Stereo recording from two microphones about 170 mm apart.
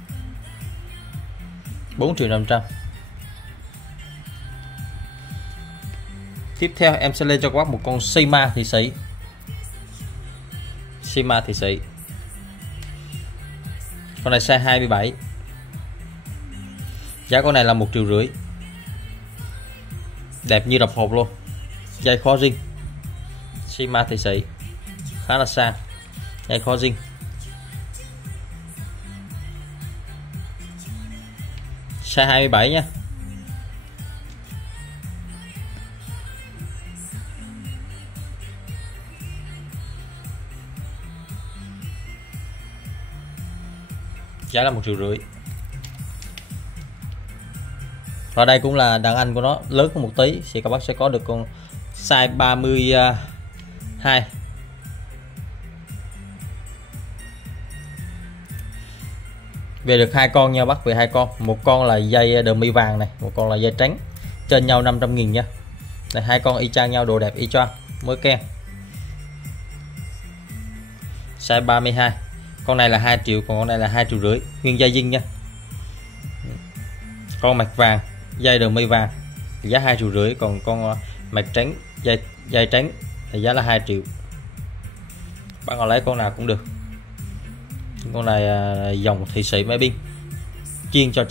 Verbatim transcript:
bốn triệu năm trăm. Tiếp theo em sẽ lên cho các bác một con Shima Thị Sĩ. Shima Thị Sĩ. Con này size hai mươi bảy. Giá con này là một triệu rưỡi. Đẹp như đập hộp luôn. Dây kho zin. Shima Thị Sĩ. Khá là sang. Dây kho zin. Size hai mươi bảy nha. Giá là một triệu rưỡi. Và đây cũng là đàn anh của nó, lớn hơn một tí thì các bác sẽ có được con size ba mươi hai. Về được hai con nha bác, về hai con, một con là dây đờ mi vàng này, một con là dây trắng, trên nhau năm trăm nghìn nha. Đây, hai con y chang nhau, đồ đẹp y chang, mới ken. Size ba mươi hai. Con này là hai triệu, còn con này là hai triệu rưỡi, nguyên dây zin nha. Con mạch vàng, dây đờ mi vàng, giá hai triệu rưỡi, còn con mạch trắng, dây dây trắng thì giá là hai triệu. Bạn còn lấy con nào cũng được. Con này dòng Thị Sĩ máy pin chuyên cho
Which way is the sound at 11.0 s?
40° left (ahead or behind).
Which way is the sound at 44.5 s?
35° left (ahead or behind).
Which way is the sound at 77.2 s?
40° left (ahead or behind).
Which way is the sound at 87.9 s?
40° left (ahead or behind).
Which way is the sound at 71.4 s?
35° left (ahead or behind).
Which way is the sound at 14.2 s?
35° left (ahead or behind).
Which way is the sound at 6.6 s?
25° left (ahead or behind).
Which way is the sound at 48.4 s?
35° left (ahead or behind).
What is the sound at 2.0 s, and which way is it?
Speech, 35° left (ahead or behind).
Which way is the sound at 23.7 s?
35° left (ahead or behind).